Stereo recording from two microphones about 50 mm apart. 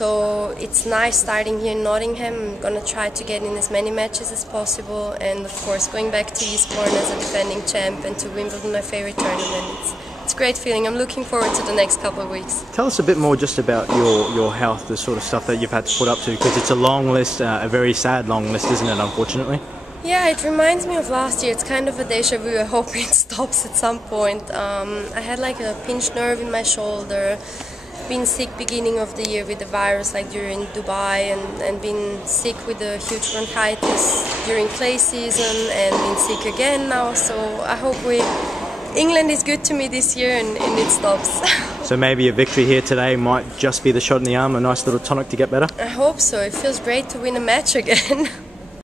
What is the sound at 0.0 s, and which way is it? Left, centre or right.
A woman's voice, centre.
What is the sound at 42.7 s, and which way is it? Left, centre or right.
Speech, centre.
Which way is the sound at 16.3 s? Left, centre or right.
Centre.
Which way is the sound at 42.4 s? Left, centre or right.
Centre.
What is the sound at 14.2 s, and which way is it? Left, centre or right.
A woman's voice, centre.